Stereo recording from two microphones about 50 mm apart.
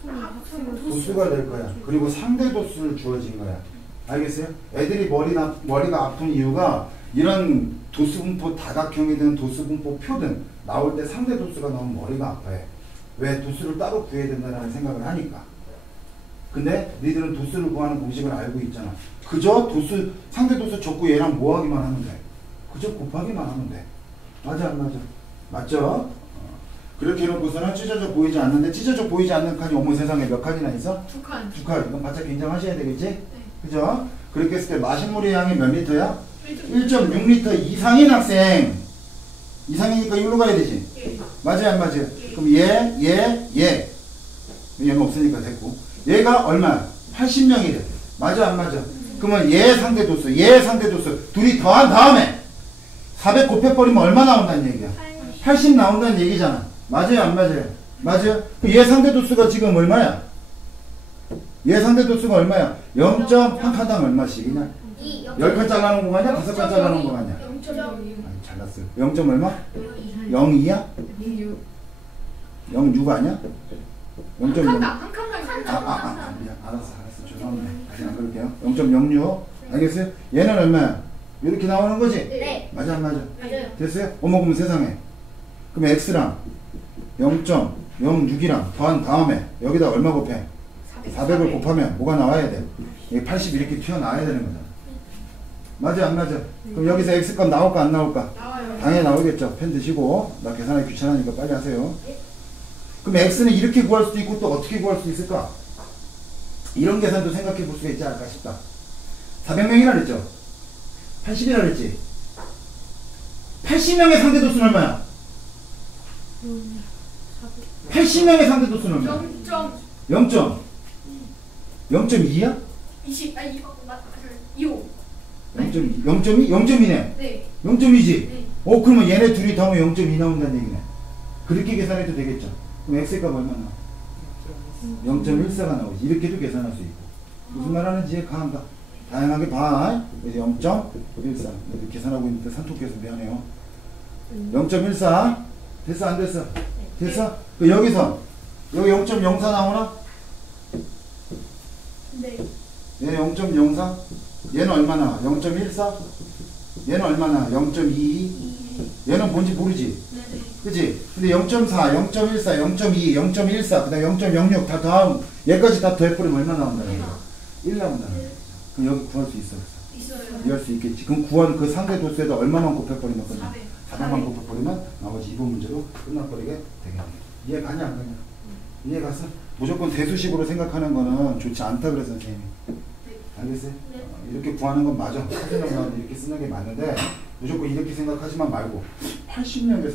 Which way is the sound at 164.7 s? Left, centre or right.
Centre.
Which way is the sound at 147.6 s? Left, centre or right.
Right.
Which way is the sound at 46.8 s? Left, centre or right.
Centre.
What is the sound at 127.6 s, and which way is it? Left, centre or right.
Speech, right.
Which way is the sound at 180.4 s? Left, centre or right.
Right.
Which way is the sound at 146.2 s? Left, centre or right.
Centre.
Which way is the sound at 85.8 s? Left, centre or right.
Centre.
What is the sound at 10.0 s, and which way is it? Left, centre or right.
A man's voice, centre.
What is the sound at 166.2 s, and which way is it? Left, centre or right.
A man's voice, centre.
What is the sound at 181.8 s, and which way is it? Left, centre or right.
Speech, centre.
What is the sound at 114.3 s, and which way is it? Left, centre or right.
Speech, centre.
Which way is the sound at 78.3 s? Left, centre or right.
Centre.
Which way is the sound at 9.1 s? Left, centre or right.
Centre.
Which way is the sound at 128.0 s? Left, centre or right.
Centre.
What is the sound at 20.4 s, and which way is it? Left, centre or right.
A man's voice, centre.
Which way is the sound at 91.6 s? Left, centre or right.
Right.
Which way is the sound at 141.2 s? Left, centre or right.
Left.